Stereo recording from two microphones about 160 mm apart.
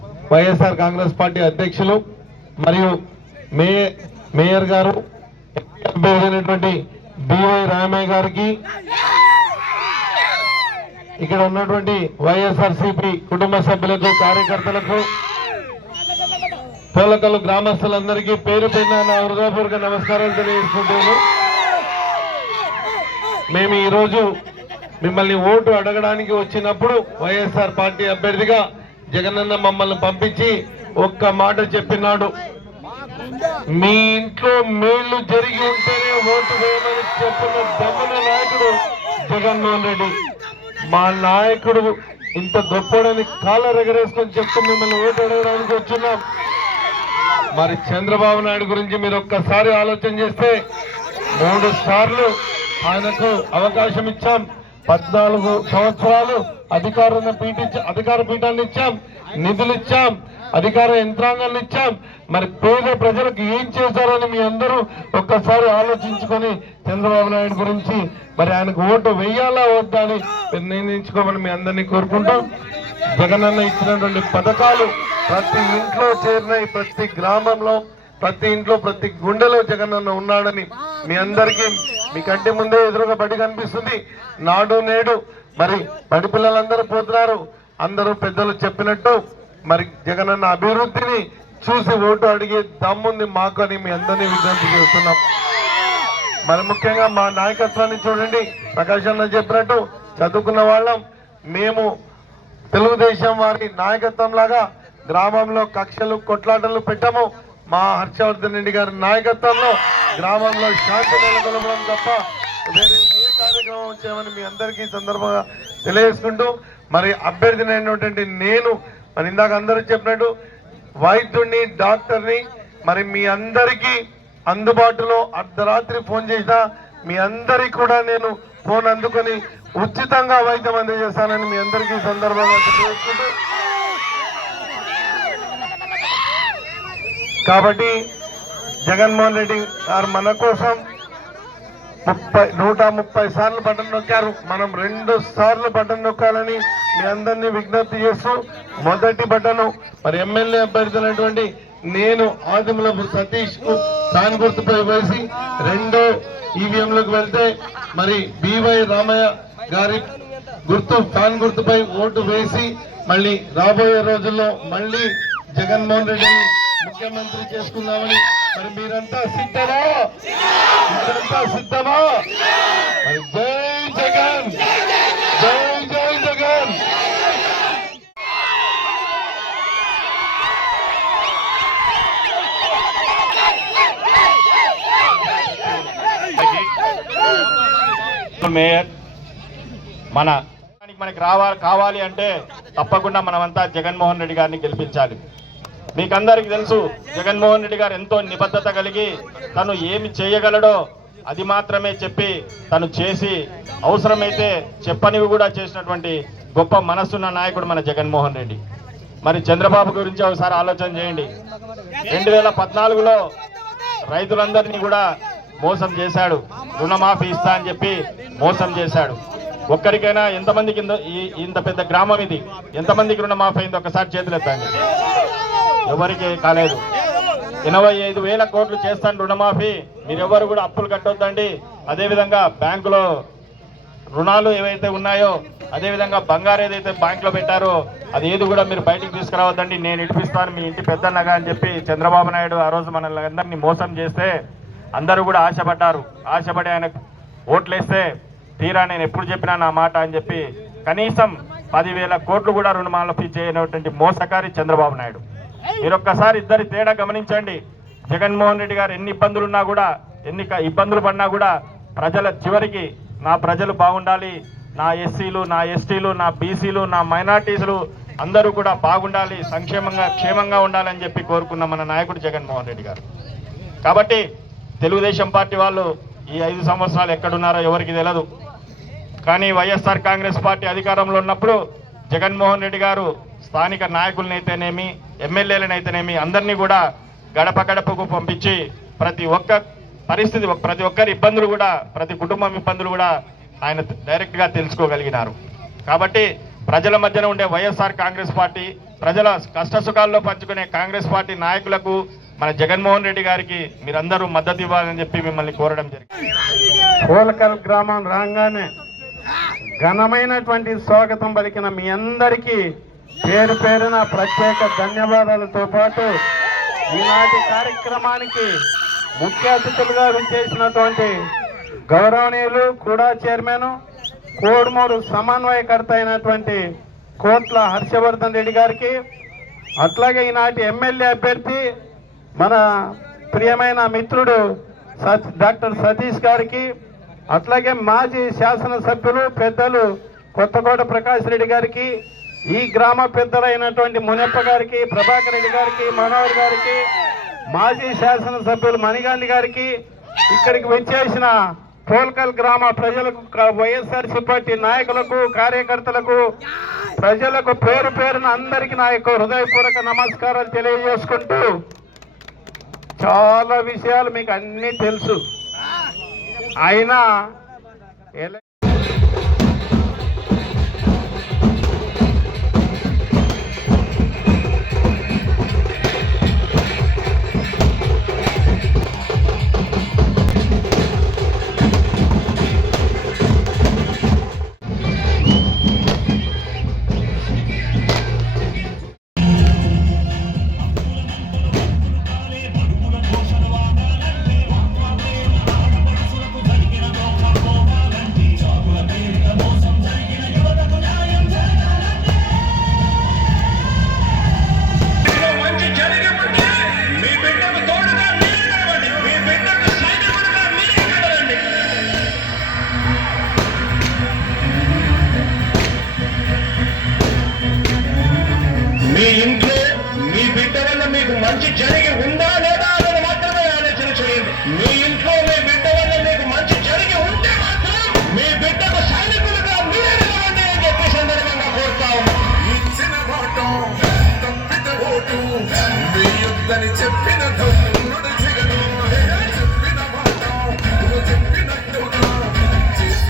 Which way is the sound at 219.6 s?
30° left (ahead or behind).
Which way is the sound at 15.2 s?
90° left.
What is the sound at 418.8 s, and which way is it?
Music, 20° right (ahead or behind).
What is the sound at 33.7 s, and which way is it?
A man's voice, 30° left (ahead or behind).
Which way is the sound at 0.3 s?
30° left (ahead or behind).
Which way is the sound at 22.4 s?
45° left (ahead or behind).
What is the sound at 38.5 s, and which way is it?
Speech, 40° left (ahead or behind).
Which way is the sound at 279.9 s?
Centre (ahead or behind).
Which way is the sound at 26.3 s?
30° left (ahead or behind).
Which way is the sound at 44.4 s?
90° left.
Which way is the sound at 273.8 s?
Centre (ahead or behind).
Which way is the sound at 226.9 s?
55° left (ahead or behind).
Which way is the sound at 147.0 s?
15° right (ahead or behind).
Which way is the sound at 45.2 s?
40° left (ahead or behind).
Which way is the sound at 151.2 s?
35° left (ahead or behind).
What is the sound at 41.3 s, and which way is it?
A man's voice, 35° left (ahead or behind).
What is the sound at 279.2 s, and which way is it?
A man's voice, centre (ahead or behind).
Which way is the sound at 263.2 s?
10° right (ahead or behind).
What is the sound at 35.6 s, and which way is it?
Speech, 90° left.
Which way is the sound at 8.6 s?
85° left.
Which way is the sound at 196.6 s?
25° left (ahead or behind).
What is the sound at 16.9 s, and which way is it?
A man's voice, 30° left (ahead or behind).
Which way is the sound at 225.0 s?
35° left (ahead or behind).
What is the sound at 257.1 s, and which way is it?
Speech, 10° right (ahead or behind).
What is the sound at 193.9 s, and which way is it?
A man's voice, 25° left (ahead or behind).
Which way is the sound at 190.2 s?
45° left (ahead or behind).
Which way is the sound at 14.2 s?
55° left (ahead or behind).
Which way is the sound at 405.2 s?
15° right (ahead or behind).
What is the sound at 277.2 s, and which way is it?
A man's voice, 30° left (ahead or behind).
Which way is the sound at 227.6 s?
30° left (ahead or behind).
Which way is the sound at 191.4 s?
30° left (ahead or behind).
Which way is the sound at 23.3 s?
35° left (ahead or behind).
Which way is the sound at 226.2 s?
30° left (ahead or behind).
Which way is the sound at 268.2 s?
5° left (ahead or behind).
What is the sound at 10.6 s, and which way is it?
Crow, 75° left (ahead or behind).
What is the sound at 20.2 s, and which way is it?
Speech, 90° left.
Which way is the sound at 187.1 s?
20° right (ahead or behind).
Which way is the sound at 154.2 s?
25° left (ahead or behind).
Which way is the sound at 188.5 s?
40° left (ahead or behind).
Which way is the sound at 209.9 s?
30° left (ahead or behind).